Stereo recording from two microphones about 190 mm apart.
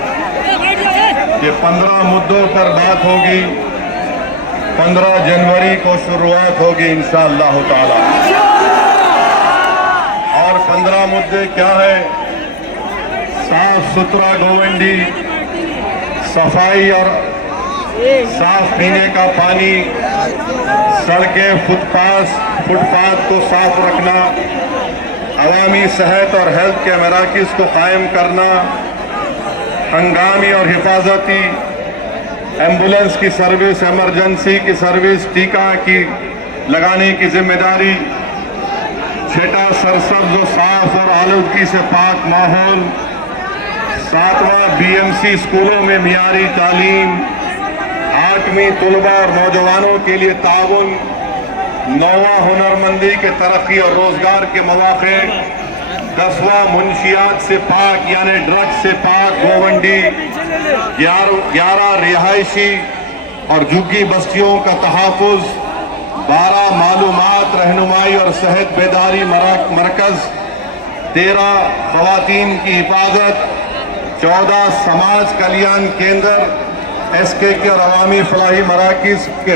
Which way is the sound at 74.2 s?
50° left (ahead or behind).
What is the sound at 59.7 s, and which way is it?
A man's voice, 60° left (ahead or behind).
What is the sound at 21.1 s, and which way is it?
A man's voice, 50° left (ahead or behind).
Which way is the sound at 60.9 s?
50° left (ahead or behind).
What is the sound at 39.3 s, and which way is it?
A man's voice, 55° left (ahead or behind).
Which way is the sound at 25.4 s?
50° left (ahead or behind).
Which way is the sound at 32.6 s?
60° left (ahead or behind).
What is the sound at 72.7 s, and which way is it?
A man's voice, 55° left (ahead or behind).